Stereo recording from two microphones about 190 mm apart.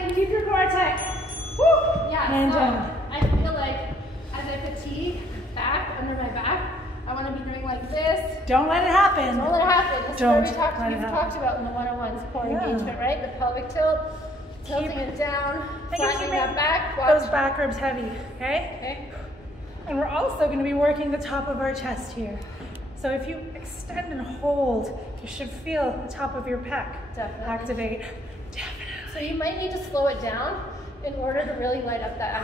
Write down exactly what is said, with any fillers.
Keep your core tight. Woo. Yeah, and so down. I feel like as I fatigue back under my back, I want to be doing like this. Don't let it happen. Don't let it happen. This Don't is what we talked, we've talked about in the one-on-ones core yeah. engagement, right? The pelvic tilt, tilting keep, it down, flattening that back. Watch. Those back ribs heavy, okay? Okay. And we're also going to be working the top of our chest here. So if you extend and hold, you should feel the top of your pec Definitely. activate. Definitely. So you might need to slow it down in order to really light up that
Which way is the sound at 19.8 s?
5° right (ahead or behind).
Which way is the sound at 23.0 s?
Centre (ahead or behind).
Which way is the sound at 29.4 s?
15° left (ahead or behind).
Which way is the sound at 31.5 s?
15° left (ahead or behind).